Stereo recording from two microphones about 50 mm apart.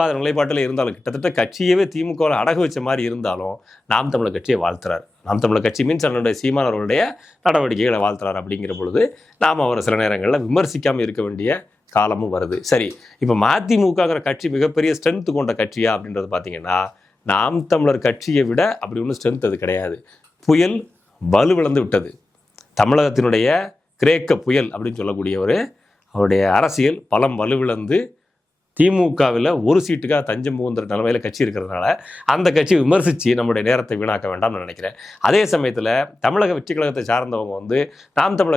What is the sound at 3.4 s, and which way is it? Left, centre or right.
Speech, centre.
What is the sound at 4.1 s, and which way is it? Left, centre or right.
Speech, centre.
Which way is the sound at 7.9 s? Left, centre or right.
Left.